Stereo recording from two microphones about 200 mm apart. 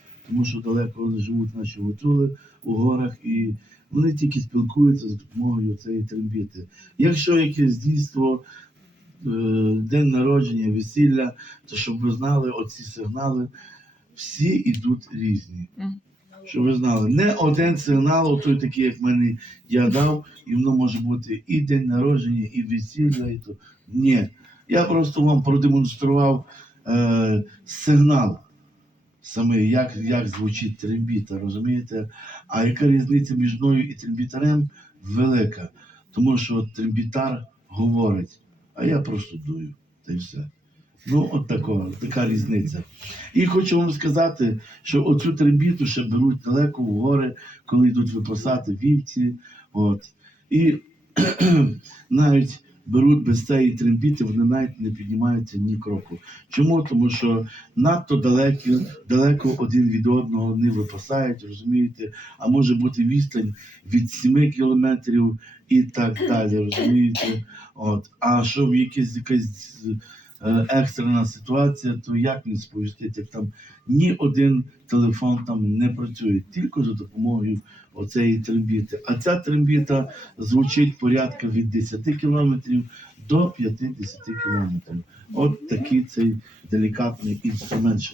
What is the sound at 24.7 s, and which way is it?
Speech, 40° right (ahead or behind).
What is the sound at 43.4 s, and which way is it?
Speech, 40° right (ahead or behind).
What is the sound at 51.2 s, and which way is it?
Speech, 40° right (ahead or behind).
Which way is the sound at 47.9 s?
40° right (ahead or behind).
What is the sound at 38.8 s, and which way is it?
Speech, 40° right (ahead or behind).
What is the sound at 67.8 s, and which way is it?
Speech, 40° right (ahead or behind).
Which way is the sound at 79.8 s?
40° right (ahead or behind).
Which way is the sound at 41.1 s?
60° right (ahead or behind).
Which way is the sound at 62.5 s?
40° right (ahead or behind).